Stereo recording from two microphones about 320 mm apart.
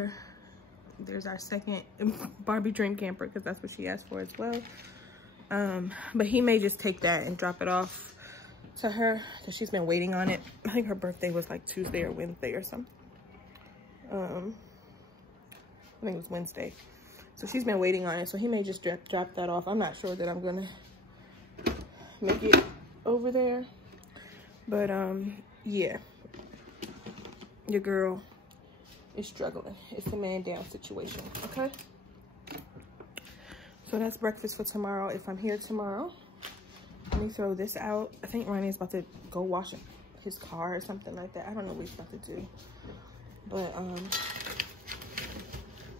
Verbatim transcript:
There's our second Barbie dream camper, because that's what she asked for as well. Um, but he may just take that and drop it off to her, because she's been waiting on it. I think her birthday was like Tuesday or Wednesday or something. Um, I think it was Wednesday. So she's been waiting on it. So he may just drop, drop that off. I'm not sure that I'm going to make it over there. But, um, yeah. Your girl is struggling. It's a man down situation, okay? So that's breakfast for tomorrow. If I'm here tomorrow, let me throw this out. I think Ronnie's about to go wash his car or something like that. I don't know what he's about to do. But, um,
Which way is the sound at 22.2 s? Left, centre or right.
Right.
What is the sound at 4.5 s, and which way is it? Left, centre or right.
Speech, right.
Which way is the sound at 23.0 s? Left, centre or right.
Centre.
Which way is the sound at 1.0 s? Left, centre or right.
Centre.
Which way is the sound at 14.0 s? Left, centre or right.
Centre.